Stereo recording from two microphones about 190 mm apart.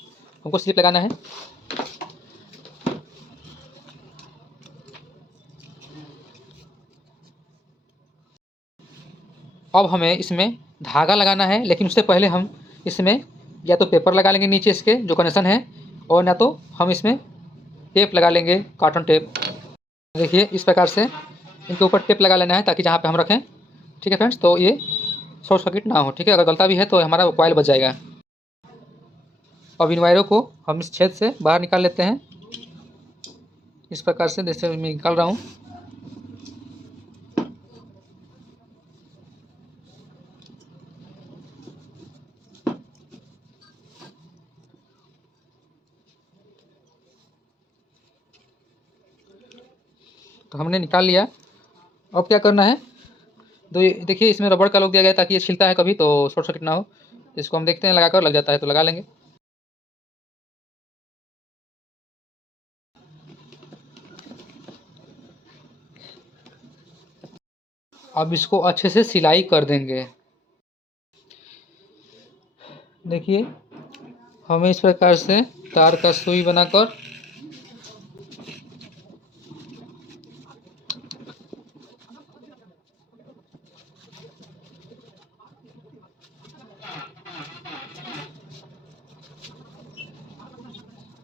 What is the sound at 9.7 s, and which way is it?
Speech, 5° left (ahead or behind).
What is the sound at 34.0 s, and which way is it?
Speech, 10° right (ahead or behind).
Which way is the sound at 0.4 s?
15° left (ahead or behind).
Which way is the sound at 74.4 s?
40° left (ahead or behind).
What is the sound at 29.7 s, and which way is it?
Speech, 5° left (ahead or behind).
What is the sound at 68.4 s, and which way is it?
Speech, 15° left (ahead or behind).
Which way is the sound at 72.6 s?
30° left (ahead or behind).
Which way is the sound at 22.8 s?
5° left (ahead or behind).